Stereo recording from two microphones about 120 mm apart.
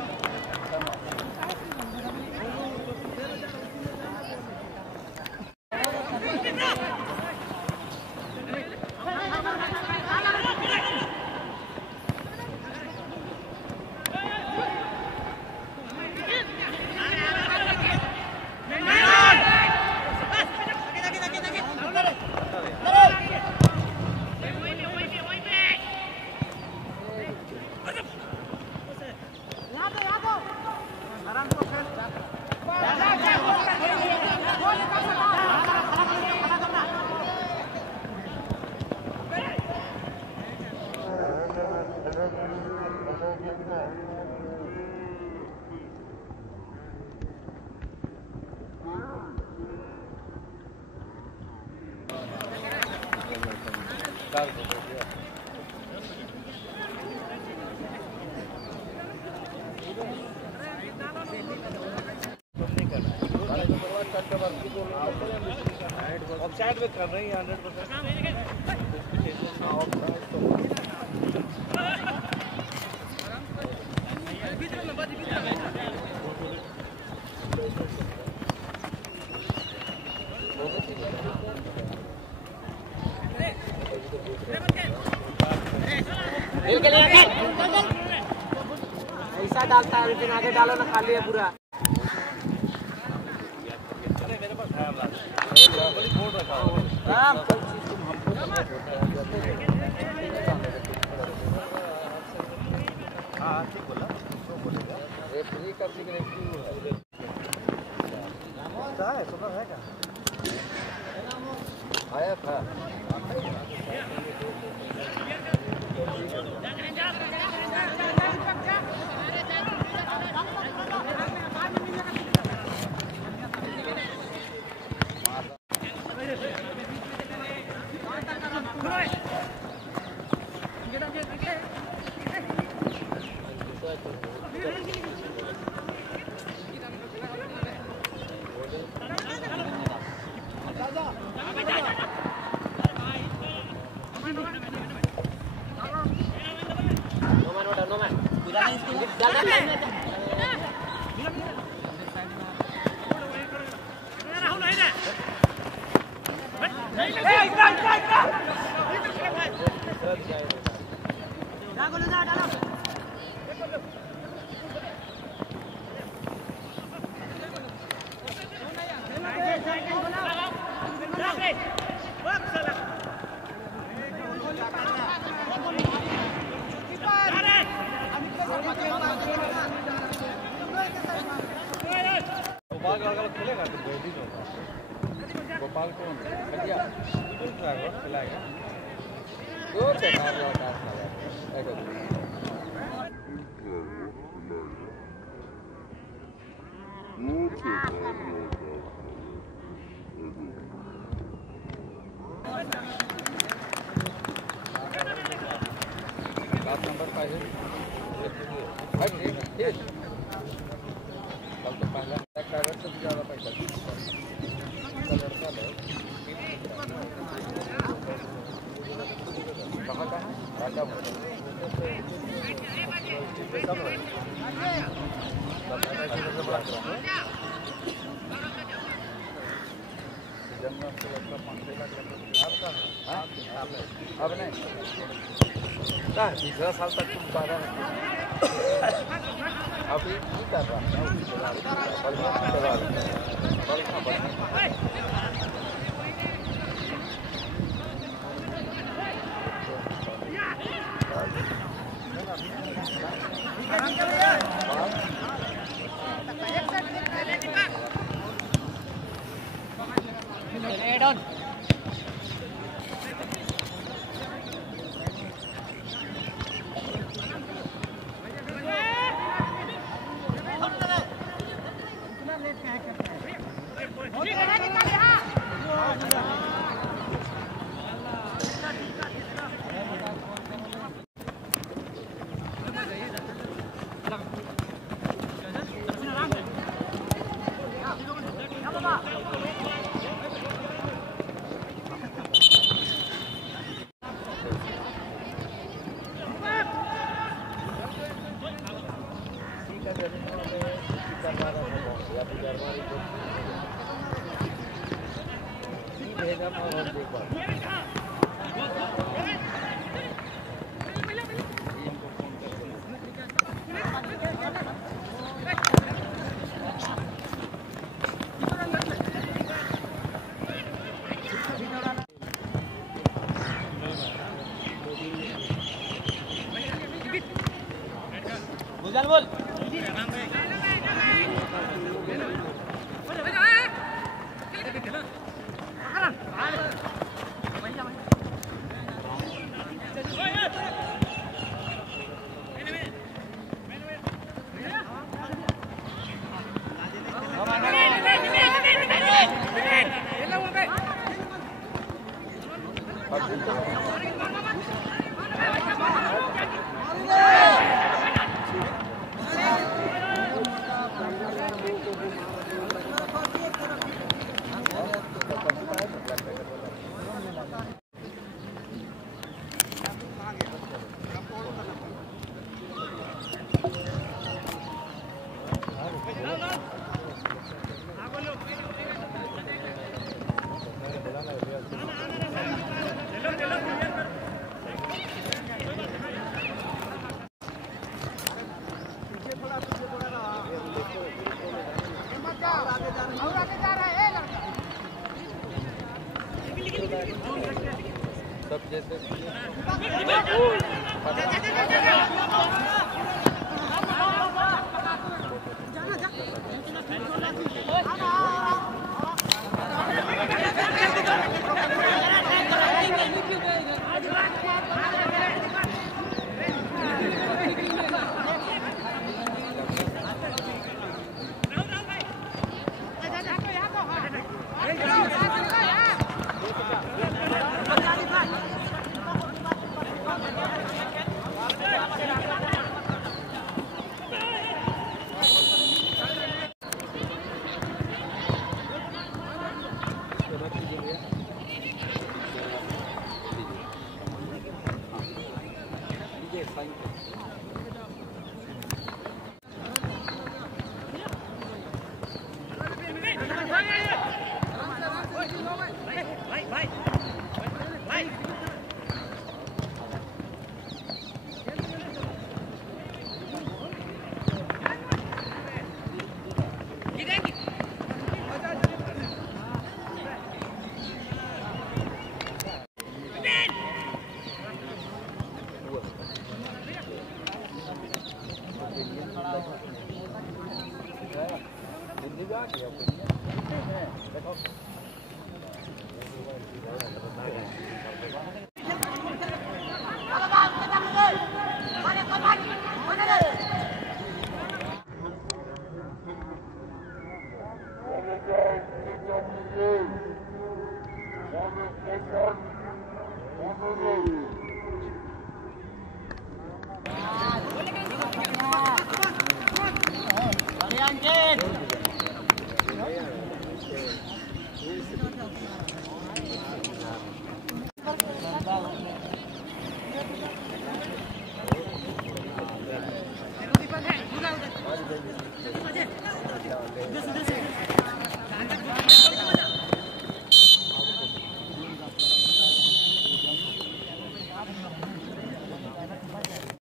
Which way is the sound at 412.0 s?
35° right (ahead or behind).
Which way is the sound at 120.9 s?
25° left (ahead or behind).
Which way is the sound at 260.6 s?
40° right (ahead or behind).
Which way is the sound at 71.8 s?
5° right (ahead or behind).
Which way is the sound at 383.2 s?
10° left (ahead or behind).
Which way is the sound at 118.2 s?
30° left (ahead or behind).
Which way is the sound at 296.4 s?
10° left (ahead or behind).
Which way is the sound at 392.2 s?
40° left (ahead or behind).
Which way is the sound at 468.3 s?
5° right (ahead or behind).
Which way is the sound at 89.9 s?
30° right (ahead or behind).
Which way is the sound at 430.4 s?
25° left (ahead or behind).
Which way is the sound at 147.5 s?
45° right (ahead or behind).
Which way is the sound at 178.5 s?
35° left (ahead or behind).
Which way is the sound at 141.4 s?
15° left (ahead or behind).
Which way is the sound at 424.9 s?
30° left (ahead or behind).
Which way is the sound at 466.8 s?
Centre (ahead or behind).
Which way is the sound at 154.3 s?
15° left (ahead or behind).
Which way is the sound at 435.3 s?
15° right (ahead or behind).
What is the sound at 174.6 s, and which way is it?
Chatter, 25° left (ahead or behind).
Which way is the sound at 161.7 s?
30° right (ahead or behind).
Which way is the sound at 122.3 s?
Centre (ahead or behind).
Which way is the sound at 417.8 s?
40° left (ahead or behind).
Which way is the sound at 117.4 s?
30° right (ahead or behind).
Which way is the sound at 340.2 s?
10° left (ahead or behind).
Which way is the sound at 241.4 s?
40° left (ahead or behind).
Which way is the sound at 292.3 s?
35° right (ahead or behind).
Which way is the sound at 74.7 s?
10° right (ahead or behind).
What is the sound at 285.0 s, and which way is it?
Run, 5° right (ahead or behind).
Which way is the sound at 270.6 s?
35° right (ahead or behind).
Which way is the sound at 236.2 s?
20° left (ahead or behind).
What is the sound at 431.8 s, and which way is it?
Chatter, 30° left (ahead or behind).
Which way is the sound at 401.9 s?
30° left (ahead or behind).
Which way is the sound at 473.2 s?
5° right (ahead or behind).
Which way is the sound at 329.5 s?
5° left (ahead or behind).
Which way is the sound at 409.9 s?
5° right (ahead or behind).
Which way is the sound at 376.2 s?
15° right (ahead or behind).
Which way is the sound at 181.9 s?
25° left (ahead or behind).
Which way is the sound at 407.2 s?
45° right (ahead or behind).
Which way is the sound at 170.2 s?
5° right (ahead or behind).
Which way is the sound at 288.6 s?
15° right (ahead or behind).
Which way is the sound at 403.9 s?
20° left (ahead or behind).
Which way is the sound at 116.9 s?
15° right (ahead or behind).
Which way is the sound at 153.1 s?
5° right (ahead or behind).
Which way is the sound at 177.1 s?
35° left (ahead or behind).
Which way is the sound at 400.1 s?
Centre (ahead or behind).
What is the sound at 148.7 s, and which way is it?
Speech, 45° right (ahead or behind).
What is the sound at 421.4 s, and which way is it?
Basketball bounce, 10° right (ahead or behind).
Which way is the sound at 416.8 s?
15° left (ahead or behind).